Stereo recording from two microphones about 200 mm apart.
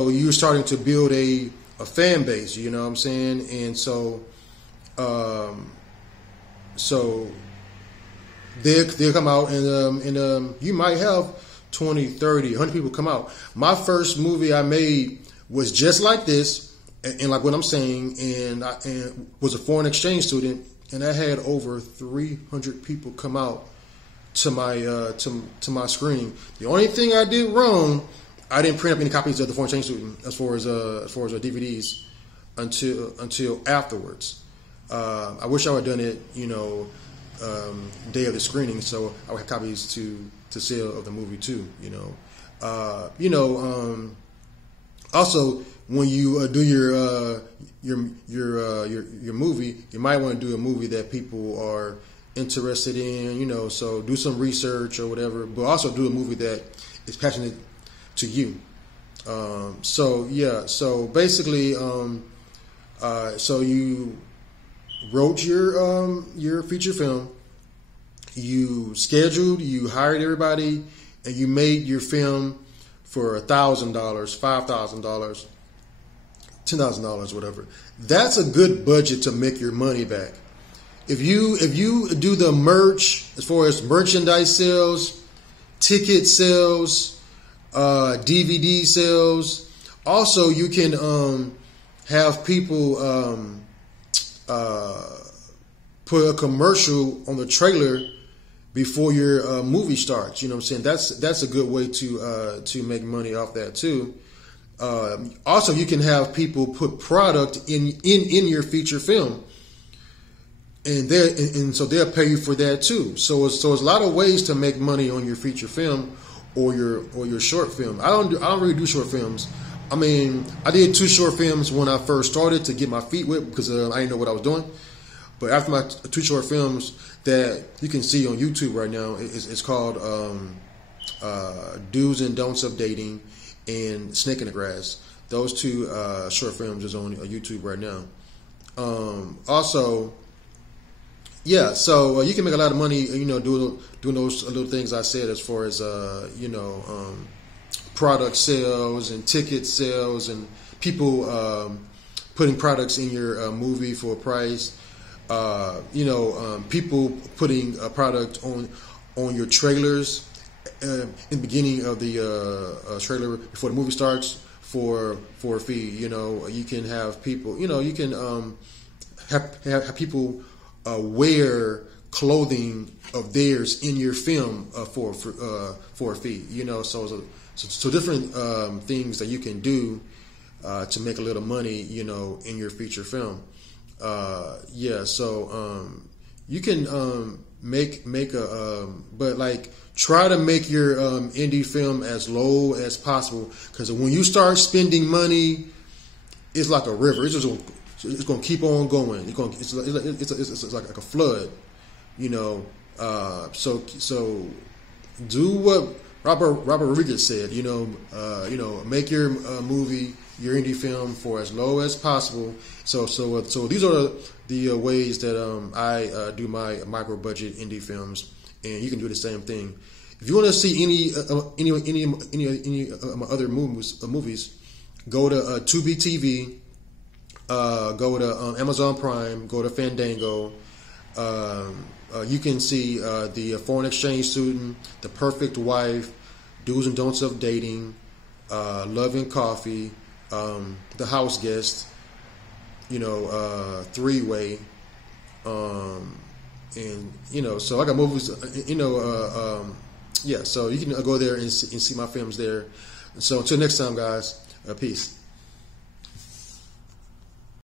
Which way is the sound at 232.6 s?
Centre (ahead or behind).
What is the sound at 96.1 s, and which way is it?
A man's voice, centre (ahead or behind).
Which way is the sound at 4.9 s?
Centre (ahead or behind).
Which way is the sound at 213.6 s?
5° left (ahead or behind).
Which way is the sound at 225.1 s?
Centre (ahead or behind).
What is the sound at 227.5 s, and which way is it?
Speech, centre (ahead or behind).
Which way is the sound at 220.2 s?
Centre (ahead or behind).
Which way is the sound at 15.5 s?
Centre (ahead or behind).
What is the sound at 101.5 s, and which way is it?
A man's voice, centre (ahead or behind).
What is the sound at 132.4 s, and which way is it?
A man's voice, centre (ahead or behind).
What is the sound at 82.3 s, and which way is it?
Speech, centre (ahead or behind).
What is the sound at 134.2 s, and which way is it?
A man's voice, centre (ahead or behind).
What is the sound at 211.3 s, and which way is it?
Speech, centre (ahead or behind).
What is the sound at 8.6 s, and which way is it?
Mantra, centre (ahead or behind).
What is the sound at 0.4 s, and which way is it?
Mantra, centre (ahead or behind).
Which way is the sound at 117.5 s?
Centre (ahead or behind).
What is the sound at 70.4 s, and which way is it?
Speech, centre (ahead or behind).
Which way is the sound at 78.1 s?
Centre (ahead or behind).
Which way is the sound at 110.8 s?
Centre (ahead or behind).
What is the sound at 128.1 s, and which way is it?
A man's voice, centre (ahead or behind).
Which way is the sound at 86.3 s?
Centre (ahead or behind).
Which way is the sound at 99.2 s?
Centre (ahead or behind).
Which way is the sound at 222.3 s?
70° left (ahead or behind).